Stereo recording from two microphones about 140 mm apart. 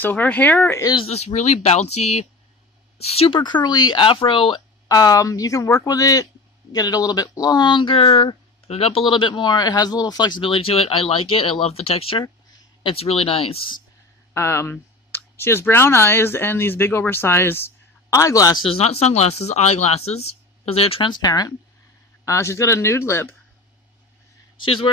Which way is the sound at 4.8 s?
25° left (ahead or behind).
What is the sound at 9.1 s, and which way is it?
Speech, 35° left (ahead or behind).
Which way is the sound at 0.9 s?
45° left (ahead or behind).